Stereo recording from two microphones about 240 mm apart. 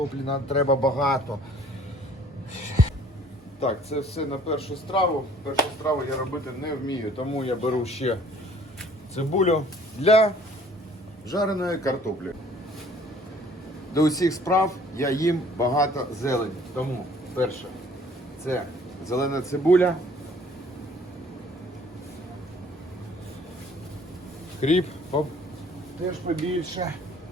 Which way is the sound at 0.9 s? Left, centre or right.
Centre.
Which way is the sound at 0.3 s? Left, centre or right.
Left.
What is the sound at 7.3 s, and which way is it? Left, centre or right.
A man's voice, left.